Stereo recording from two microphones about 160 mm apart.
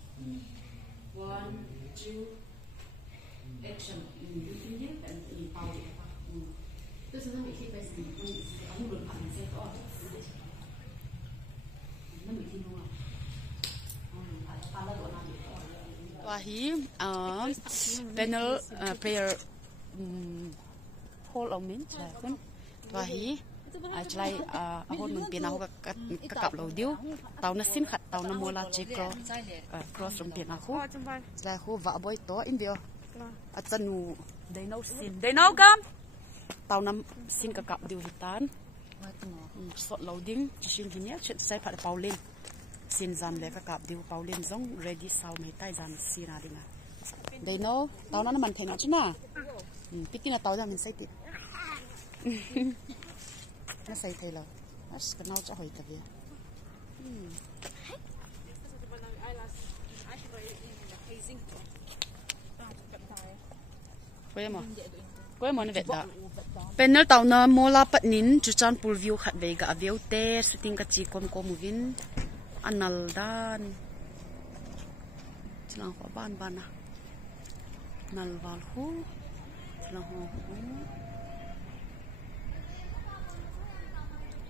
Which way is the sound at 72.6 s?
10° right (ahead or behind).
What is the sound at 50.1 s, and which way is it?
A woman's voice, 30° left (ahead or behind).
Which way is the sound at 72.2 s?
15° left (ahead or behind).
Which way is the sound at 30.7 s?
15° right (ahead or behind).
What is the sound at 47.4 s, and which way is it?
Speech, 30° left (ahead or behind).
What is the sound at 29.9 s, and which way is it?
Speech, 10° left (ahead or behind).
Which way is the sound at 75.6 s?
15° right (ahead or behind).